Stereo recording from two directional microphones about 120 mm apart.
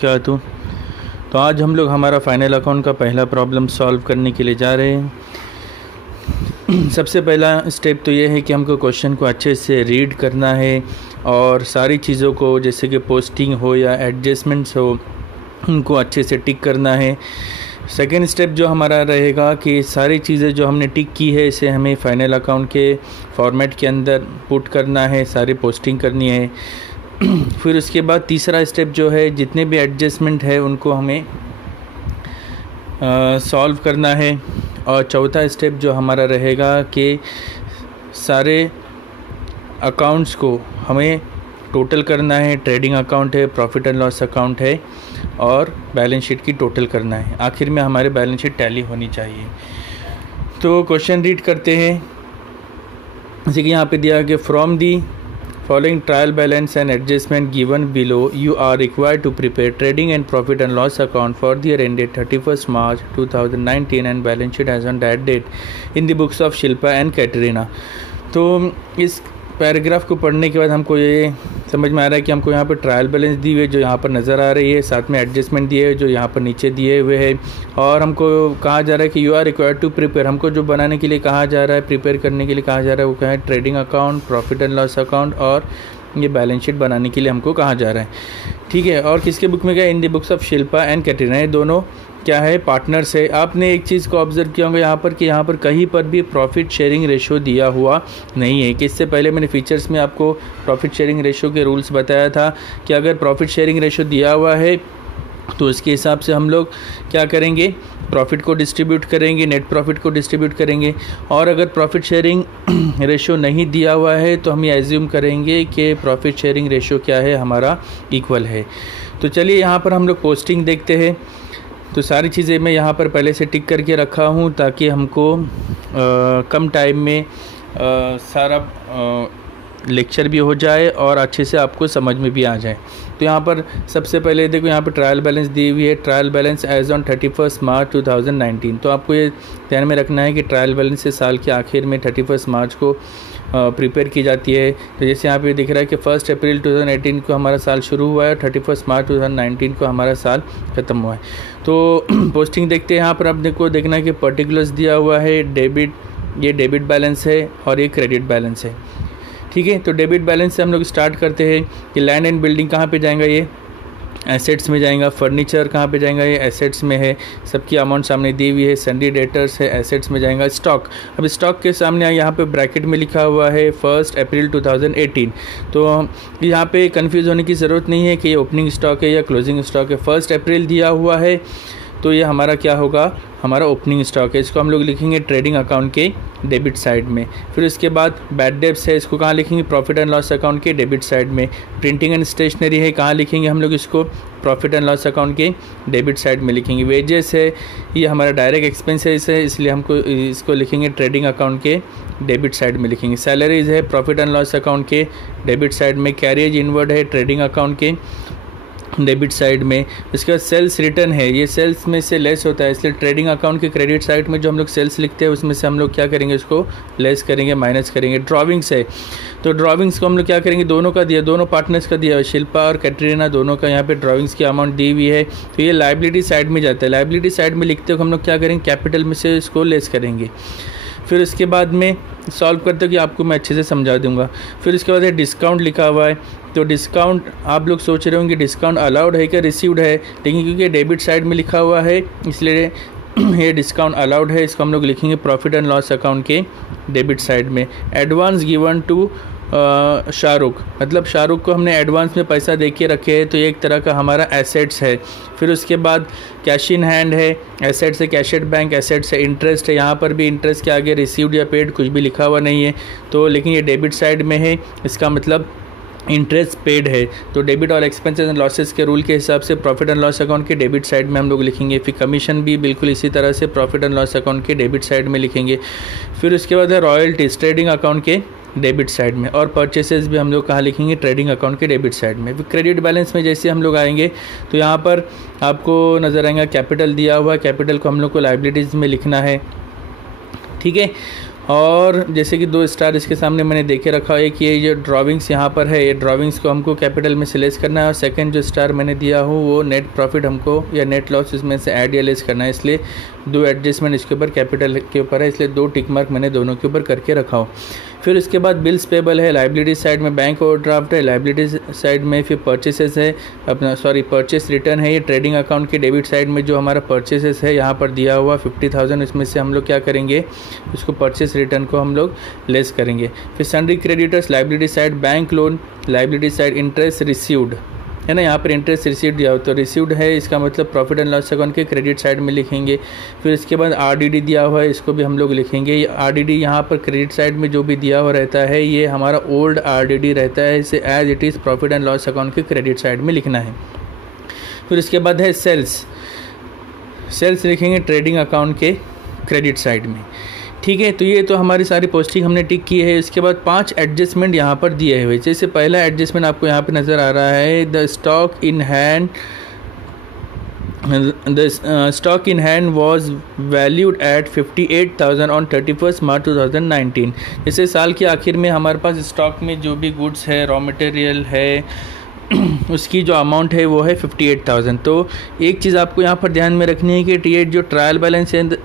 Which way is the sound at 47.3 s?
45° right (ahead or behind).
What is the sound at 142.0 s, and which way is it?
Speech, 40° right (ahead or behind).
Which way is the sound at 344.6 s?
40° right (ahead or behind).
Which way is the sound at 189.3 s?
40° right (ahead or behind).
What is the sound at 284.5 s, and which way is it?
Speech, 45° right (ahead or behind).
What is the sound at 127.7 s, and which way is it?
Speech, 50° right (ahead or behind).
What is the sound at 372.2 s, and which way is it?
Speech, 45° right (ahead or behind).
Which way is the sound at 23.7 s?
40° right (ahead or behind).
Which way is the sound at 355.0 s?
40° right (ahead or behind).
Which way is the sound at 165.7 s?
45° right (ahead or behind).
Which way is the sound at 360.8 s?
40° right (ahead or behind).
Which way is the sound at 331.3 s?
40° right (ahead or behind).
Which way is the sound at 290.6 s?
40° right (ahead or behind).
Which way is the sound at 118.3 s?
40° right (ahead or behind).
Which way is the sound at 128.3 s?
75° right (ahead or behind).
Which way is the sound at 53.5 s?
40° right (ahead or behind).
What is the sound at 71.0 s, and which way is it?
Speech, 45° right (ahead or behind).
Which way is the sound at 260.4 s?
40° right (ahead or behind).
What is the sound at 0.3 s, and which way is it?
Speech, 35° right (ahead or behind).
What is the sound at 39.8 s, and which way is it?
Speech, 45° right (ahead or behind).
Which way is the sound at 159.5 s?
40° right (ahead or behind).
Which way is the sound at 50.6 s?
35° right (ahead or behind).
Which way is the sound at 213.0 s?
45° right (ahead or behind).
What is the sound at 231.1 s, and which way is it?
Speech, 45° right (ahead or behind).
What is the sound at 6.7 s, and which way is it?
Speech, 35° right (ahead or behind).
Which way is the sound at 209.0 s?
45° right (ahead or behind).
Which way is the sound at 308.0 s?
40° right (ahead or behind).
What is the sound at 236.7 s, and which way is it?
Speech, 45° right (ahead or behind).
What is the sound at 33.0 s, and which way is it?
Speech, 45° right (ahead or behind).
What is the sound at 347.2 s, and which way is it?
Speech, 45° right (ahead or behind).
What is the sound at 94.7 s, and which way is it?
A man's voice, 45° right (ahead or behind).